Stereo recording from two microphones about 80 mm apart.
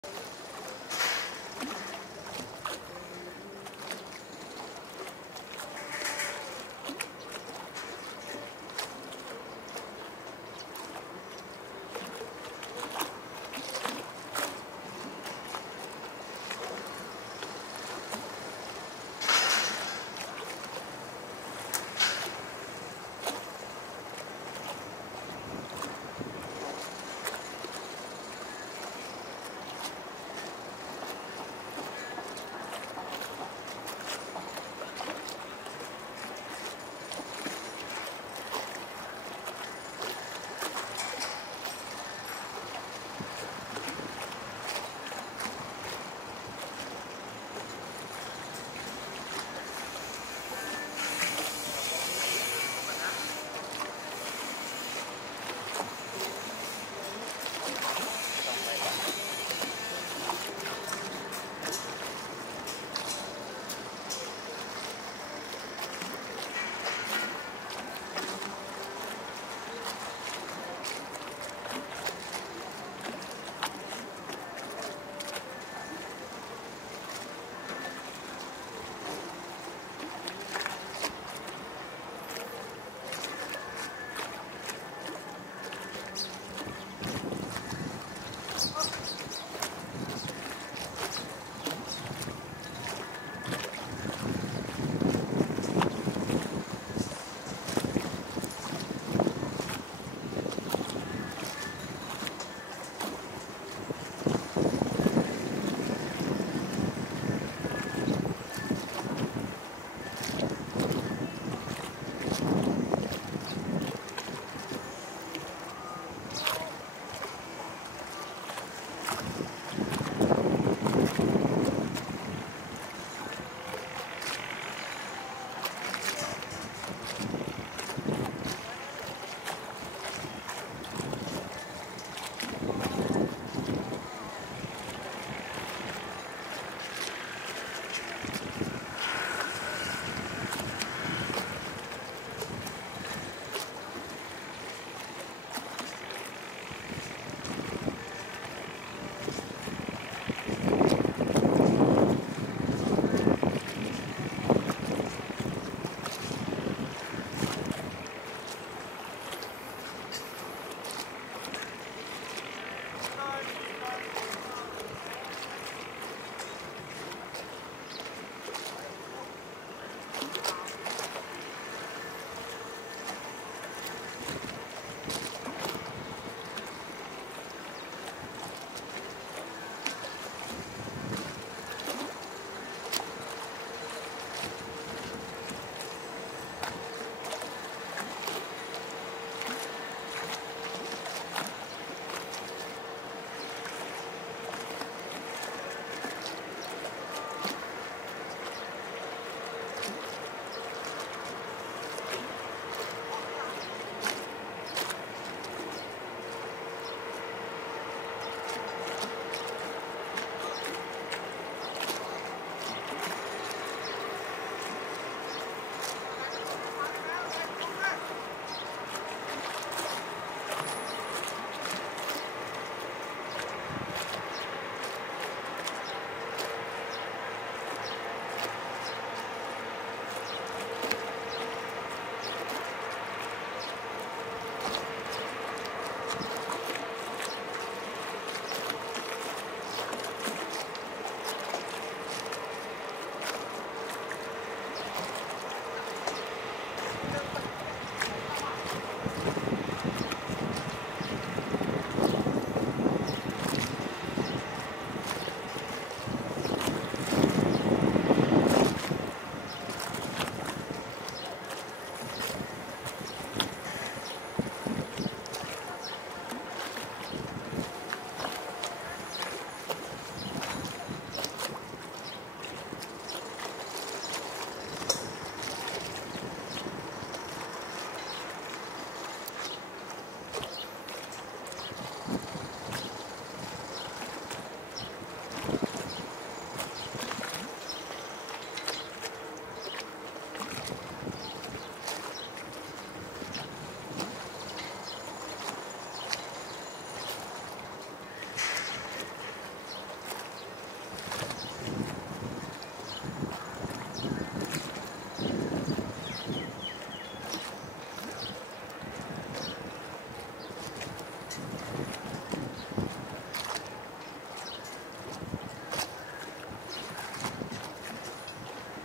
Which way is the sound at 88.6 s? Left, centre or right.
Left.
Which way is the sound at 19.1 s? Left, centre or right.
Left.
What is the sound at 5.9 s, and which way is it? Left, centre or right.
Bird, left.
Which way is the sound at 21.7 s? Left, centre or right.
Left.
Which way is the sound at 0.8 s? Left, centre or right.
Left.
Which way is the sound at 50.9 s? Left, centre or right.
Left.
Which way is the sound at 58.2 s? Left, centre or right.
Left.